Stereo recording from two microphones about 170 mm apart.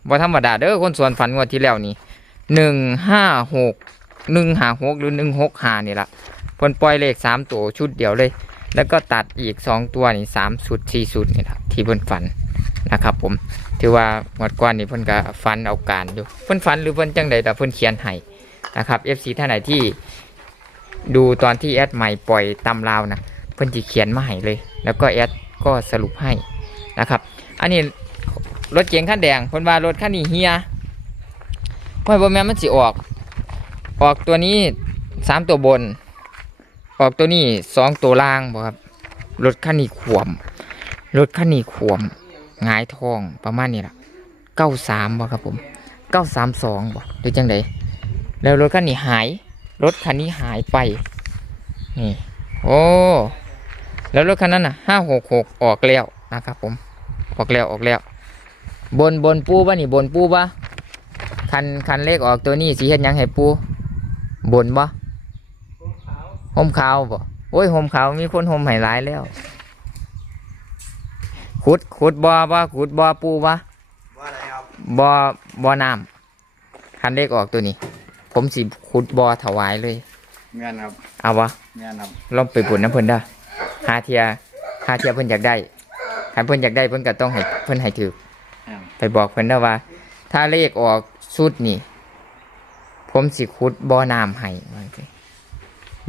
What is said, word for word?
บ่ธรรมดาเด้อคนสวนฝันงวดที่แล้วนี่หนึ่งห้าหกหนึ่งห้าหกหรือหนึ่งหกห้านี่ละเพิ่นปล่อยเลขสามตัวชุดเดียวเลยแล้วก็ตัดอีกสองตัวนี่สามชุดสี่ชุดนี่ละที่เพิ่นฝันนะครับผมถือว่างวดก่อนนี่เพิ่นก็ฝันเอาการอยู่เพิ่นฝันหรือเพิ่นจังใดแต่เพิ่นเขียนให้นะครับ เอฟ ซี ท่านไหนที่ดูตอนที่แอดใหม่ปล่อยตำราวนะเพิ่นจะเขียนมาให้เลยแล้วก็แอดก็สรุปให้นะครับอันนี้รถเก๋งคันแดงเพิ่นว่ารถคันนี้เฮียเพราะบ่แม่นมันสิออกออกตัวนี้สามตัวบนออกตัวนี้สองตัวล่างบ่ครับรถคันนี้ขวมรถคันนี้ขวมหงายท้องประมาณนี้ล่ะเก้าสามบ่ครับผมเก้าสามสองบ่หรือจังไดแล้วรถคันนี้หายรถคันนี้หายไปนี่โอ้แล้วรถคันนั้นน่ะห้าหกหกออกแล้วนะครับผมออกแล้วออกแล้วบนบนปูบ่นี่บนปูบ่คันคันเลขออกตัวนี้สิเฮ็ดหยังให้ปูบนบ่ห่มขาวบ่โอ้ยห่มขาวมีคนห่มให้หลายแล้วขุดขุดบ่บ่ขุดบ่ปูบ่บ่อะไรครับบ่บ่น้ำคันเลขออกตัวนี้ผมสิขุดบ่อถวายเลยแม่นครับเอาวะแม่นครับลองไปบุญน้ำเพิ่นเด้อหาเทียหาเทียเพิ่นอยากได้ถ้าเพิ่นอยากได้เพิ่นก็ต้องให้เพิ่นให้ถือไปบอกเพิ่นเด้อว่าถ้าเลขออกชุดนี่ผมสิขุดบ่อน้ำให้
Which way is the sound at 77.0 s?
15° left (ahead or behind).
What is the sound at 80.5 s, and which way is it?
Speech, centre (ahead or behind).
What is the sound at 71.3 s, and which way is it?
Speech, 15° left (ahead or behind).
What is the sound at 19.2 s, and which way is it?
Speech, 5° left (ahead or behind).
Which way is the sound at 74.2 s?
15° left (ahead or behind).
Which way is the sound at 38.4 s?
5° left (ahead or behind).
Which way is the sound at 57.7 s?
Centre (ahead or behind).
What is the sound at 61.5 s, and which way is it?
Speech, 20° left (ahead or behind).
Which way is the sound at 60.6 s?
Centre (ahead or behind).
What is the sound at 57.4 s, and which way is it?
Speech, centre (ahead or behind).